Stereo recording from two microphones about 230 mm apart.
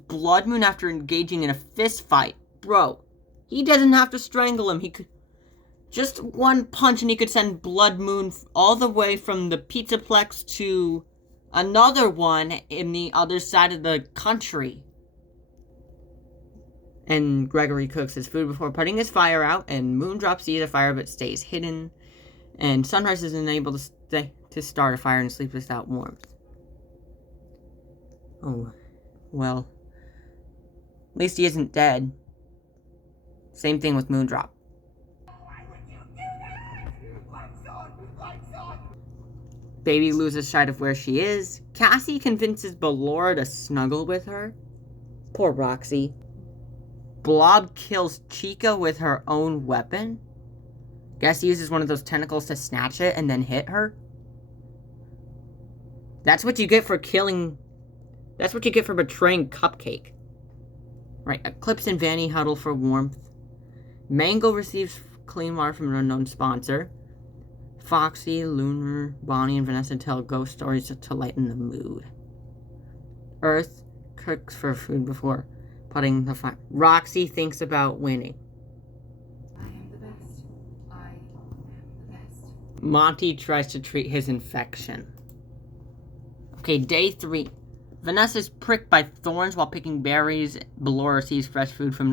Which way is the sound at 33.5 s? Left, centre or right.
Centre.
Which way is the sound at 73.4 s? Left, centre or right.
Centre.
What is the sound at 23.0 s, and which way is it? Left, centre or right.
A woman's voice, centre.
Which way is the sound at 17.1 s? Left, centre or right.
Centre.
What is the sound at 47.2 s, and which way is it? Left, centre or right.
Speech, centre.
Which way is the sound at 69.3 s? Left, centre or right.
Centre.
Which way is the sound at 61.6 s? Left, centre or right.
Centre.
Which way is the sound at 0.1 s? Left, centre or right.
Centre.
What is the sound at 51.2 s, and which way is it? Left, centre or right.
Speech, centre.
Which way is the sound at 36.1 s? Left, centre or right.
Centre.